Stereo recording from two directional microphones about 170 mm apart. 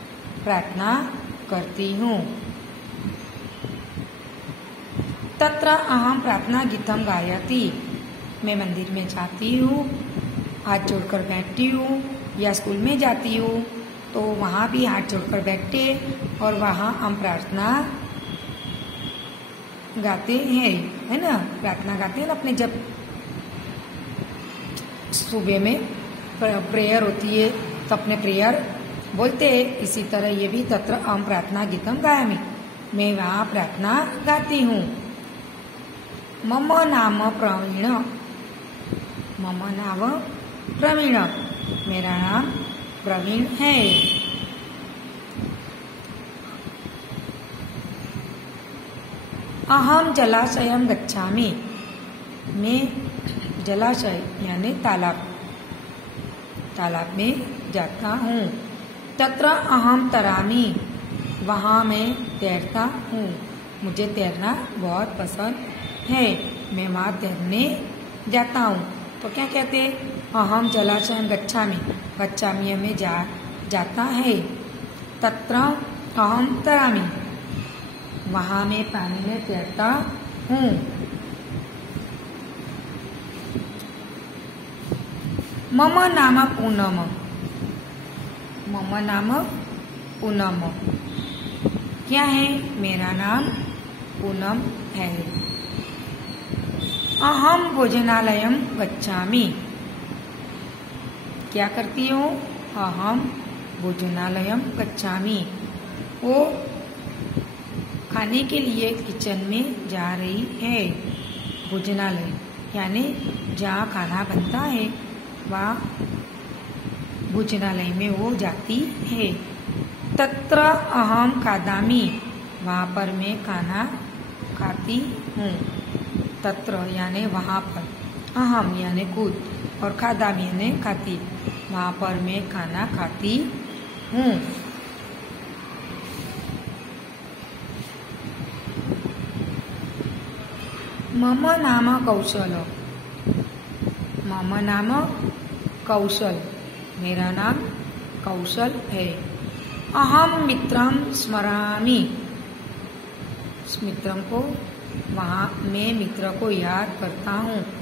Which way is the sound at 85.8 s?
10° left (ahead or behind).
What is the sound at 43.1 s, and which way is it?
A woman's voice, 20° left (ahead or behind).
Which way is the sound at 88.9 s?
10° left (ahead or behind).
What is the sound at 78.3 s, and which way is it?
A woman's voice, 20° left (ahead or behind).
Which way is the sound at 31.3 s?
20° left (ahead or behind).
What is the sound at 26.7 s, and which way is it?
A woman's voice, 20° left (ahead or behind).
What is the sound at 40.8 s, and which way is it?
A woman's voice, 20° left (ahead or behind).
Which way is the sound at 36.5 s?
20° left (ahead or behind).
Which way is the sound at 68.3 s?
20° left (ahead or behind).